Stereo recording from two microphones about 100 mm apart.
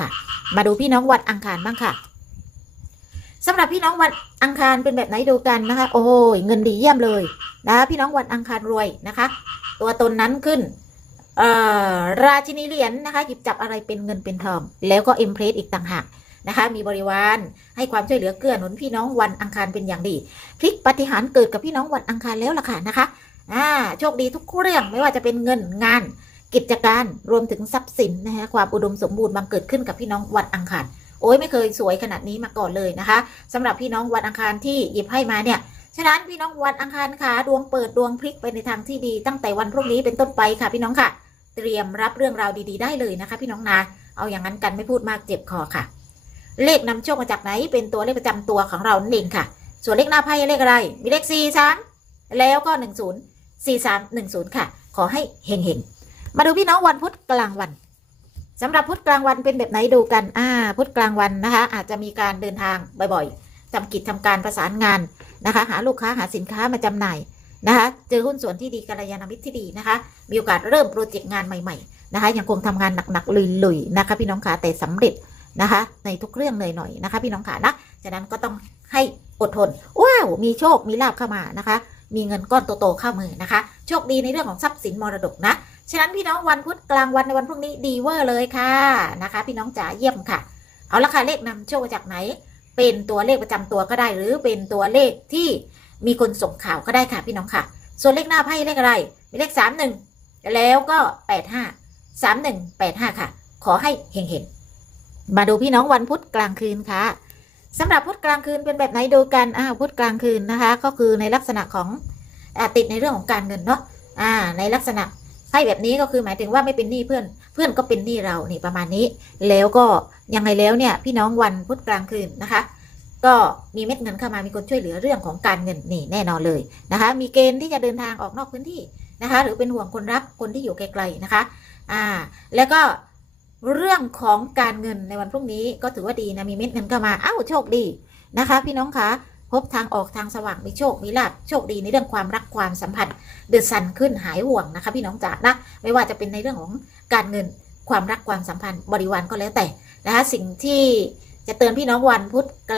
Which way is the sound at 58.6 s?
20° right (ahead or behind).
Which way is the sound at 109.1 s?
20° right (ahead or behind).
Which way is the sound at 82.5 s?
15° right (ahead or behind).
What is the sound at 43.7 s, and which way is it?
A woman's voice, 15° right (ahead or behind).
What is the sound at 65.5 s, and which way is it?
A woman's voice, 20° right (ahead or behind).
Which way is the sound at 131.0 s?
15° right (ahead or behind).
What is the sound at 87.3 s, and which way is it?
Speech, 10° right (ahead or behind).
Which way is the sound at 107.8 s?
20° right (ahead or behind).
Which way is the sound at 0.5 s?
20° right (ahead or behind).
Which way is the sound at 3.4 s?
10° right (ahead or behind).